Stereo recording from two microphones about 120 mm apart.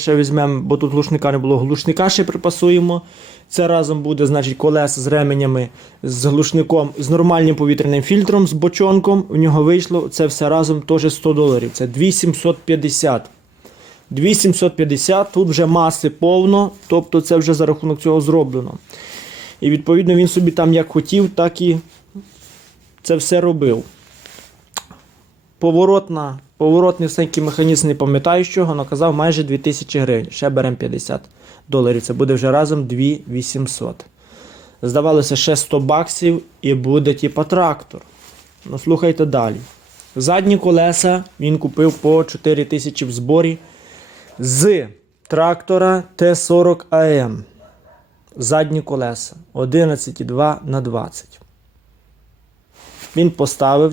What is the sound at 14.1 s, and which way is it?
Speech, 45° right (ahead or behind).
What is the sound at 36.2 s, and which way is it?
Speech, 50° right (ahead or behind).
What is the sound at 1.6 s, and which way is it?
Speech, 35° right (ahead or behind).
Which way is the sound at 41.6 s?
30° right (ahead or behind).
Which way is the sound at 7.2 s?
40° right (ahead or behind).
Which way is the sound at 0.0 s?
25° right (ahead or behind).